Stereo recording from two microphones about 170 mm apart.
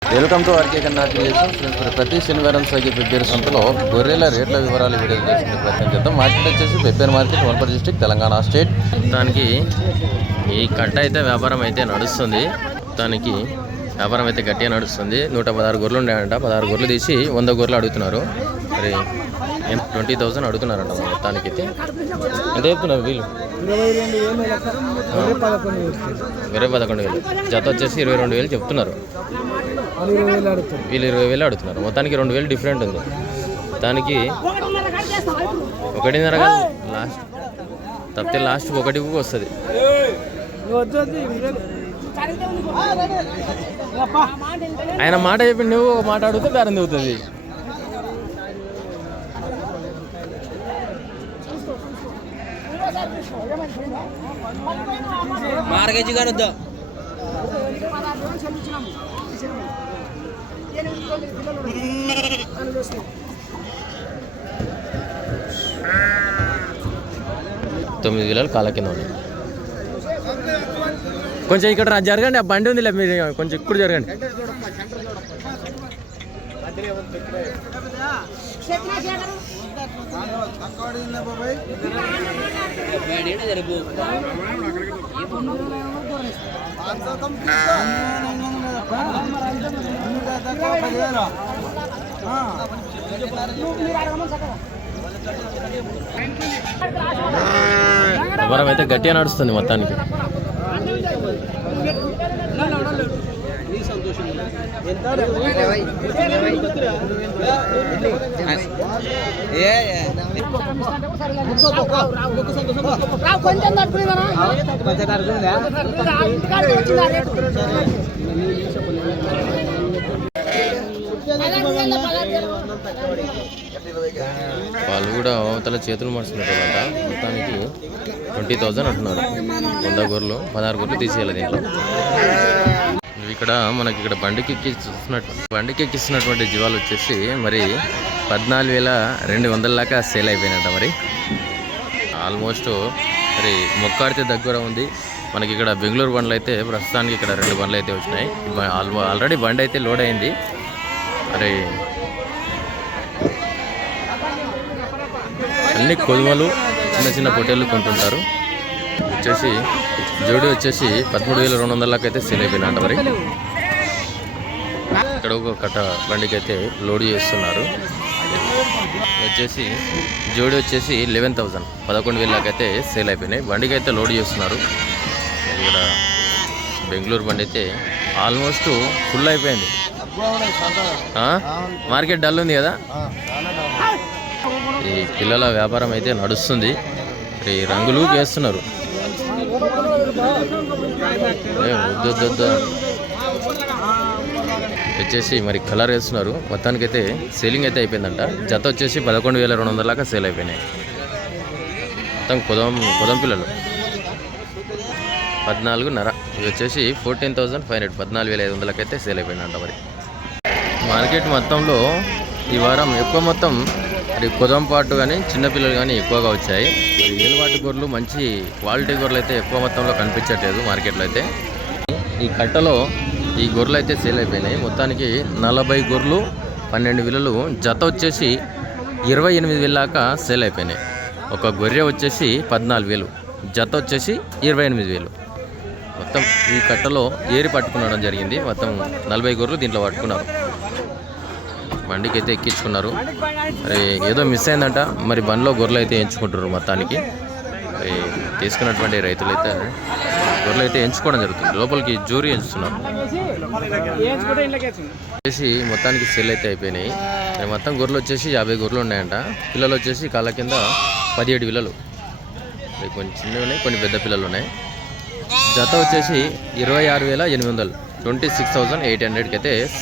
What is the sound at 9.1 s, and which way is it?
Speech, 15° left (ahead or behind).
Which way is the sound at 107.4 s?
45° left (ahead or behind).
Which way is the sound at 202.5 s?
Centre (ahead or behind).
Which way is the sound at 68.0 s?
Centre (ahead or behind).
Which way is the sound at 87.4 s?
90° left.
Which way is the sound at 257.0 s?
10° right (ahead or behind).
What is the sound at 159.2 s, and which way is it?
Speech, 10° left (ahead or behind).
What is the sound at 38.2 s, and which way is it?
A man's voice, 5° left (ahead or behind).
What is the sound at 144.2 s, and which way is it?
Speech, 15° left (ahead or behind).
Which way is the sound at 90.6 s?
10° left (ahead or behind).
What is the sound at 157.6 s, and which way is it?
Speech, 30° right (ahead or behind).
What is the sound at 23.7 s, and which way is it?
Speech, 20° right (ahead or behind).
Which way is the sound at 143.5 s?
75° left (ahead or behind).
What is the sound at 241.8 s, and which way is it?
Speech, 10° left (ahead or behind).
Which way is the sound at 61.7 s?
40° left (ahead or behind).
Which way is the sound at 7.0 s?
25° right (ahead or behind).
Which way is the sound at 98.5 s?
40° left (ahead or behind).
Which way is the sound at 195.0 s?
15° left (ahead or behind).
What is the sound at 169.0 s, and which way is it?
Speech, 90° left.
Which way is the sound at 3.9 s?
25° right (ahead or behind).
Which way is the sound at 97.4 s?
40° right (ahead or behind).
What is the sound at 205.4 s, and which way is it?
Speech, 10° left (ahead or behind).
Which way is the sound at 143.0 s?
75° left (ahead or behind).